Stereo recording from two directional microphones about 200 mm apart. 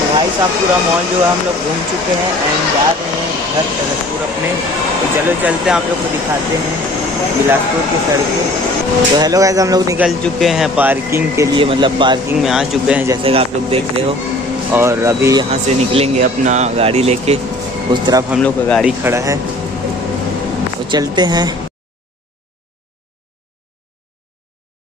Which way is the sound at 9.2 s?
15° right (ahead or behind).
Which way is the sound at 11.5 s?
25° right (ahead or behind).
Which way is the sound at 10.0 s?
5° right (ahead or behind).